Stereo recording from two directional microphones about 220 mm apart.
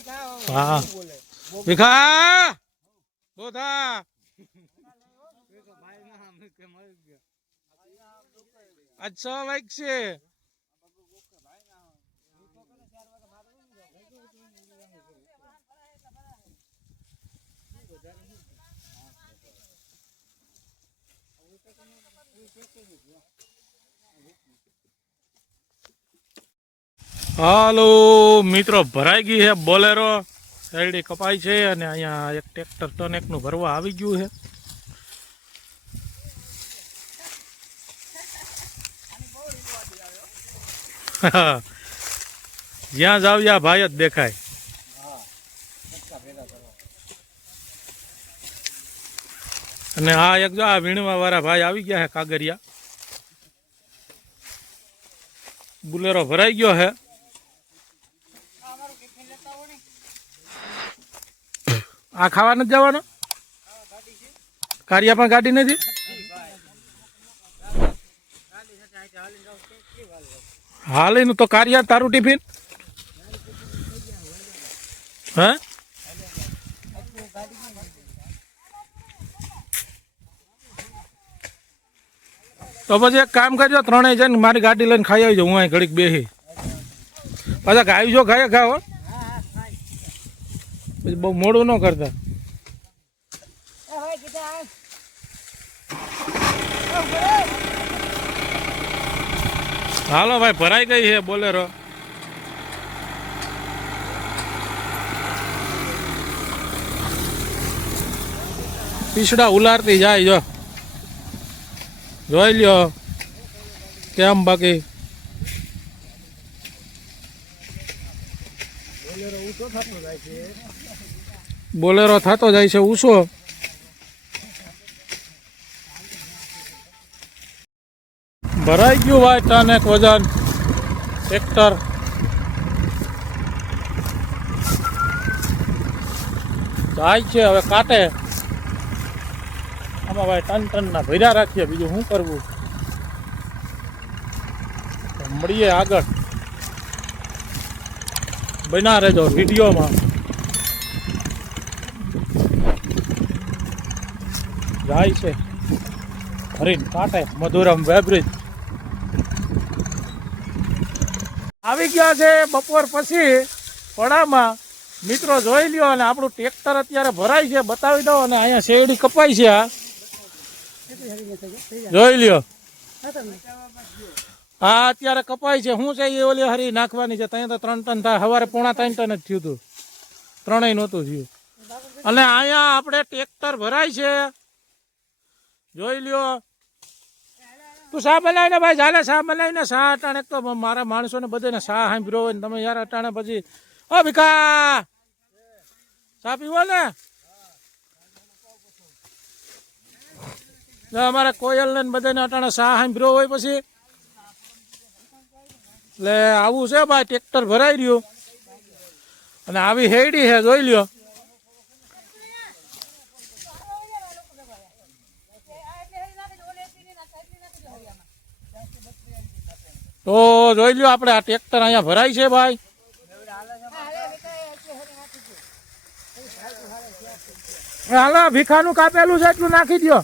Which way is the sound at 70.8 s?
Centre (ahead or behind).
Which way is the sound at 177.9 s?
5° left (ahead or behind).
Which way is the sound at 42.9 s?
5° right (ahead or behind).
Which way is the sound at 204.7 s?
35° right (ahead or behind).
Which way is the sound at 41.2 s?
Centre (ahead or behind).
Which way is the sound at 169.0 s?
Centre (ahead or behind).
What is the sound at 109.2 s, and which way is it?
Speech, centre (ahead or behind).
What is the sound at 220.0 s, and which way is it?
Speech, 5° left (ahead or behind).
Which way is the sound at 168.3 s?
35° right (ahead or behind).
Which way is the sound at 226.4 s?
20° left (ahead or behind).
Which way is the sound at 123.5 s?
55° right (ahead or behind).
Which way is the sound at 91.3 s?
20° right (ahead or behind).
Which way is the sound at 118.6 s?
55° right (ahead or behind).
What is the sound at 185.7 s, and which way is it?
A man's voice, 10° left (ahead or behind).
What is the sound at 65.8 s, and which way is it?
Bicycle bell, centre (ahead or behind).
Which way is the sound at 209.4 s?
10° left (ahead or behind).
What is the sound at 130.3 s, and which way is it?
Vehicle, 10° left (ahead or behind).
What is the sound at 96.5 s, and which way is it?
Vehicle, 10° right (ahead or behind).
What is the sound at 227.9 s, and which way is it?
Speech, 5° right (ahead or behind).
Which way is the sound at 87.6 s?
5° right (ahead or behind).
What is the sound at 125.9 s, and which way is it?
Frying, 55° right (ahead or behind).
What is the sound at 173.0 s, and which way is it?
Speech, 50° right (ahead or behind).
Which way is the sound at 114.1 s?
Centre (ahead or behind).